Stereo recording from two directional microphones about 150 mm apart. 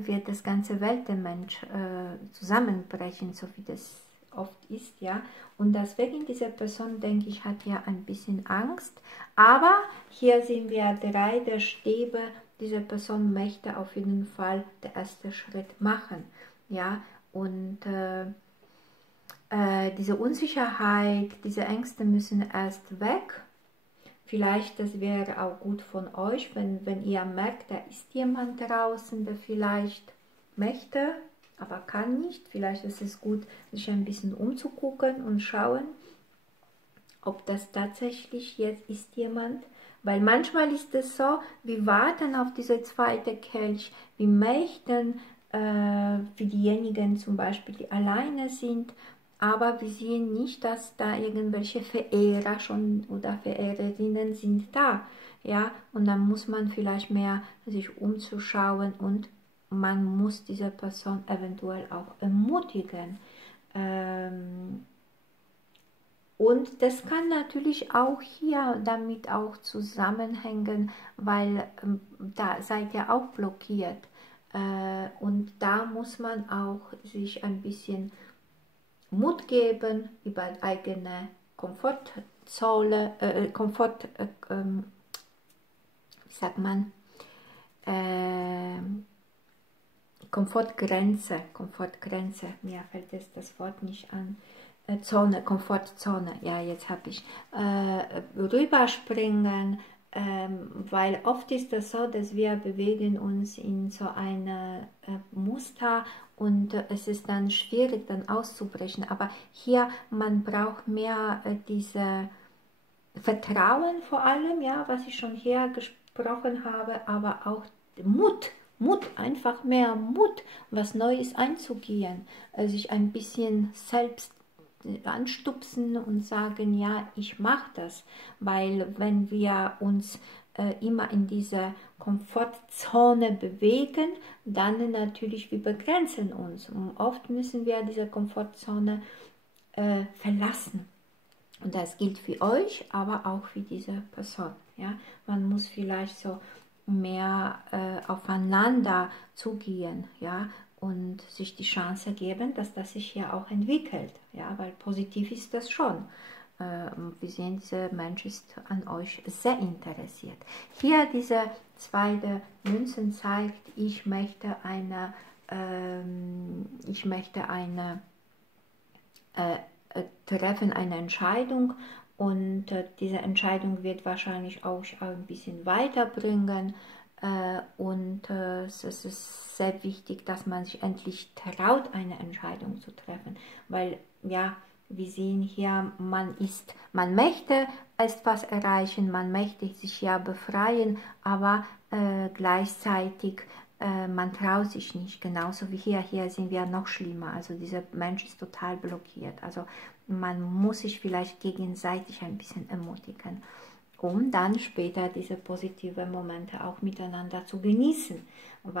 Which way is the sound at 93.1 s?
45° left (ahead or behind).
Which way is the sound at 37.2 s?
35° left (ahead or behind).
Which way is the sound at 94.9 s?
30° left (ahead or behind).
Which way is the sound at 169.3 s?
30° left (ahead or behind).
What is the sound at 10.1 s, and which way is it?
A woman's voice, 45° left (ahead or behind).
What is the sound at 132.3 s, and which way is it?
Speech, 45° left (ahead or behind).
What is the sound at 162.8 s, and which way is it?
Speech, 25° left (ahead or behind).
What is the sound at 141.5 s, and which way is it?
Speech, 35° left (ahead or behind).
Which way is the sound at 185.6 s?
40° left (ahead or behind).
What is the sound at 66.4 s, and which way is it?
Speech, 40° left (ahead or behind).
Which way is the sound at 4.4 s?
35° left (ahead or behind).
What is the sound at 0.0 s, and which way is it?
Speech, 20° left (ahead or behind).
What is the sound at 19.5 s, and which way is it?
Speech, 20° left (ahead or behind).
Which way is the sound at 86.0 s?
30° left (ahead or behind).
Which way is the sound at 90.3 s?
25° left (ahead or behind).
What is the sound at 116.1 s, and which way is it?
Speech, 40° left (ahead or behind).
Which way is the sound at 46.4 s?
40° left (ahead or behind).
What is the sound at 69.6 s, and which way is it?
A woman's voice, 25° left (ahead or behind).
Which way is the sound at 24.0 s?
35° left (ahead or behind).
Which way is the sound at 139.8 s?
40° left (ahead or behind).